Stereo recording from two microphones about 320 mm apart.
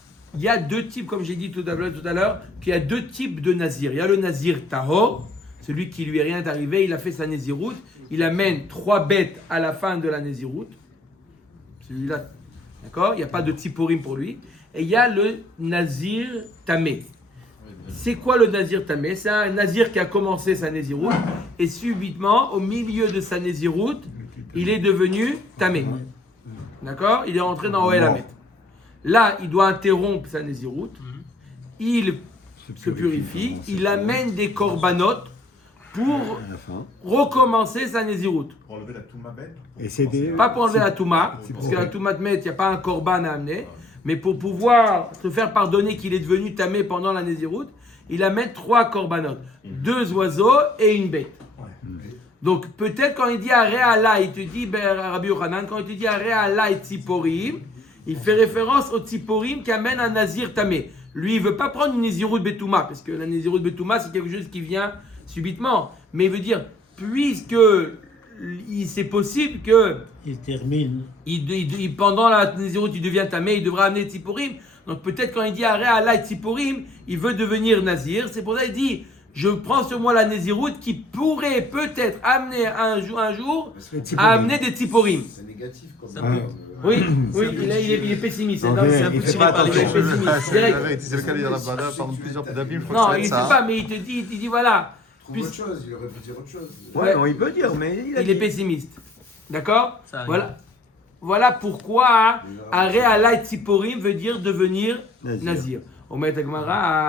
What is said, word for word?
Il y a deux types, comme j'ai dit tout à l'heure, tout à l'heure, qu'il y a deux types de nazir. Il y a le nazir tahor, celui qui lui est rien arrivé, il a fait sa néziroute, il amène trois bêtes à la fin de la néziroute. Celui-là, d'accord? Il n'y a pas de tziporim pour lui. Et il y a le nazir tamé. C'est quoi le nazir tamé? C'est un nazir qui a commencé sa néziroute et subitement, au milieu de sa néziroute, il est devenu tamé. D'accord? Il est rentré dans Ohel Hamet. Là, il doit interrompre sa néziroute. Il se purifie. Il amène des korbanot pour recommencer sa néziroute. Pour enlever la touma bête? Pas pour enlever la touma, parce que la touma de met, il n'y a pas un korban à amener. Mais pour pouvoir se faire pardonner qu'il est devenu tamé pendant la néziroute, il amène trois korbanot. Deux oiseaux et une bête. Donc peut-être quand il dit Aré Allah, il te dit, ben, Rabbi Yochanan, quand il te dit Aré Allah et Tziporim, il fait référence au Tziporim qui amène un nazir tamé. Lui, il ne veut pas prendre une néziroute betouma, parce que la néziroute betouma, c'est quelque chose qui vient subitement. Mais il veut dire, puisque il, c'est possible que il termine, il, il, il, pendant la néziroute, il devient tamé, il devra amener Tziporim. Donc peut-être quand il dit Aré Allah et Tziporim, il veut devenir nazir. C'est pour ça qu'il dit, je prends sur moi la néziroute qui pourrait peut-être amener un jour, un jour à amener des tziporim. C'est négatif comme ça. Ouais. Oui, oui, il est, il, est, il est pessimiste. Non, c'est un peu tiré par les pessimiste. C'est le cas, il y en a pendant plusieurs d'avis. Non, il ne sait pas, mais il te dit, il dit voilà. Puis, autre chose, il aurait pu dire autre chose. Ouais, non, il peut dire, mais il, il est pessimiste. D'accord? Voilà. Voilà pourquoi Aré Allah et Tziporim veut dire devenir nazir. On met à Gemara.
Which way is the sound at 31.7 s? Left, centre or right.
Centre.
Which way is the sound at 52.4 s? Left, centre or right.
Centre.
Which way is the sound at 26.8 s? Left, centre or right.
Centre.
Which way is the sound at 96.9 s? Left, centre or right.
Left.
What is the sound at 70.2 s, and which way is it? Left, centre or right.
Speech, left.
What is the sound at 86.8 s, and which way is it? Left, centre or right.
Speech, centre.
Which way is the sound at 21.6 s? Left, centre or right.
Centre.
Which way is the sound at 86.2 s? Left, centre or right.
Left.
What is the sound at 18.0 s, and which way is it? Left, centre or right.
A man's voice, centre.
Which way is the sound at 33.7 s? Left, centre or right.
Centre.